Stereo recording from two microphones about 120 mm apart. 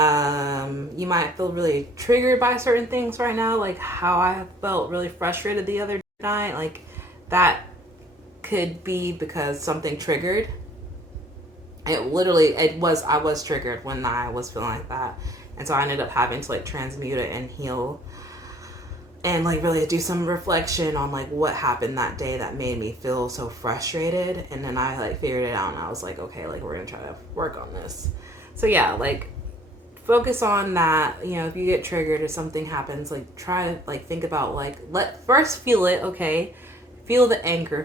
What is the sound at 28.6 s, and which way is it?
A woman's voice, 15° right (ahead or behind).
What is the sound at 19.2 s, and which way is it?
A woman's voice, 25° right (ahead or behind).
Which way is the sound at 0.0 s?
30° right (ahead or behind).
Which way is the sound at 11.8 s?
30° right (ahead or behind).